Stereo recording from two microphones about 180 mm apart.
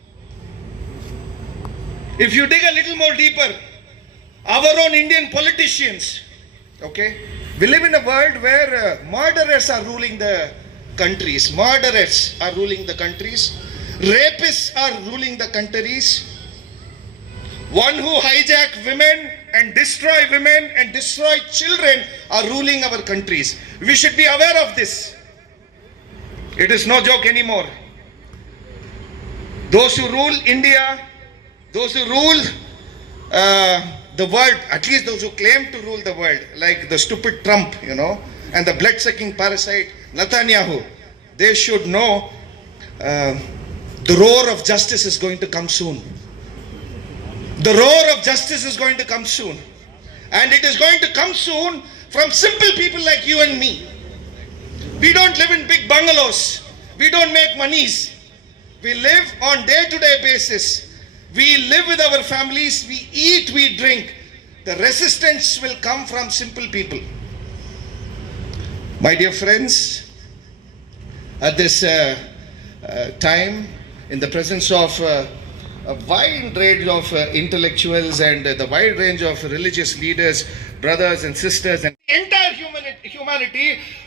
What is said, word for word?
If you dig a little more deeper, our own Indian politicians, okay, we live in a world where uh, murderers are ruling the countries. Murderers are ruling the countries. Rapists are ruling the countries. One who hijack women and destroy women and destroy children are ruling our countries. We should be aware of this. It is no joke anymore. Those who rule India, those who rule uh, the world, at least those who claim to rule the world, like the stupid Trump, you know, and the blood-sucking parasite Netanyahu, they should know uh, the roar of justice is going to come soon. The roar of justice is going to come soon. And it is going to come soon from simple people like you and me. We don't live in big bungalows. We don't make monies. We live on day-to-day basis. We live with our families. We eat, we drink. The resistance will come from simple people. My dear friends, at this uh, uh, time, in the presence of uh, a wide range of uh, intellectuals and uh, the wide range of religious leaders, brothers and sisters, and the entire human humanity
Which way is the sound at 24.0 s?
20° right (ahead or behind).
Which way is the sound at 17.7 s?
30° right (ahead or behind).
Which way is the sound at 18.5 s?
25° right (ahead or behind).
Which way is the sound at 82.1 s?
55° left (ahead or behind).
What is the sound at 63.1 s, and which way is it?
A man's voice, 20° right (ahead or behind).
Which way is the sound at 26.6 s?
20° right (ahead or behind).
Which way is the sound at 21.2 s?
25° right (ahead or behind).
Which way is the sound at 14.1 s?
25° right (ahead or behind).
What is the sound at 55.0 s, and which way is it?
A man's voice, 20° right (ahead or behind).